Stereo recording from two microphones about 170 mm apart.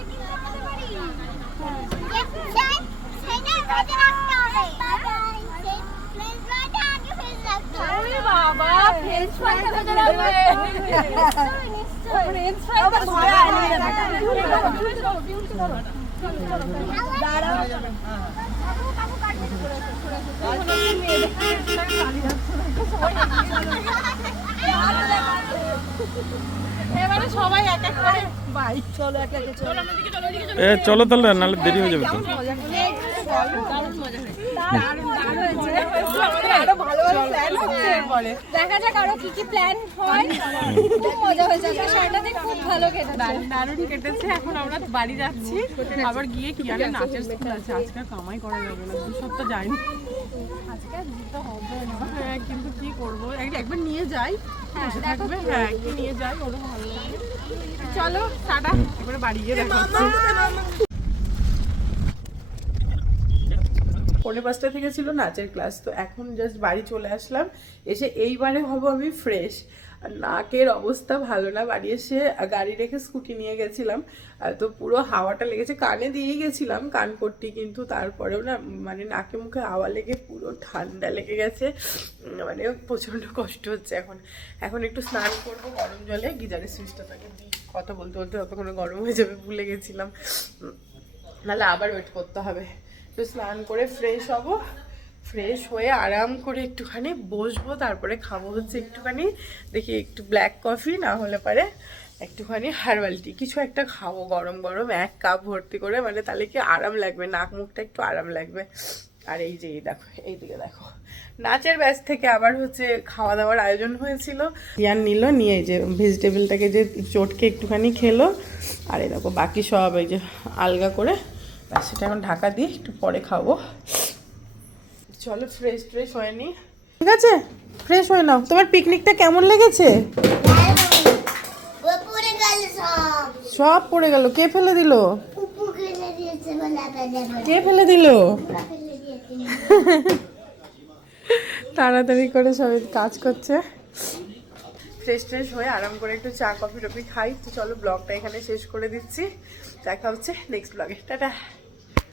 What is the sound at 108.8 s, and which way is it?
Speech, 20° right (ahead or behind).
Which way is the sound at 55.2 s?
Centre (ahead or behind).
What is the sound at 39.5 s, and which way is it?
Speech, 30° right (ahead or behind).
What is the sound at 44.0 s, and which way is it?
A woman's voice, 10° right (ahead or behind).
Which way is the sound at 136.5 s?
5° right (ahead or behind).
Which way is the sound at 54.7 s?
15° right (ahead or behind).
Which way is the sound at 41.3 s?
25° right (ahead or behind).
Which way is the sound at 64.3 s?
15° right (ahead or behind).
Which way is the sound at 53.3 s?
5° left (ahead or behind).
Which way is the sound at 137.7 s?
50° right (ahead or behind).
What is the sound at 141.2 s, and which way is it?
A woman's voice, 5° right (ahead or behind).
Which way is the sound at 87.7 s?
10° right (ahead or behind).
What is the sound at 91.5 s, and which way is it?
A woman's voice, 15° right (ahead or behind).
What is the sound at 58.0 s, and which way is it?
Speech, 10° left (ahead or behind).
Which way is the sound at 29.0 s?
30° right (ahead or behind).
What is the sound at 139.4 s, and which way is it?
Speech, 20° right (ahead or behind).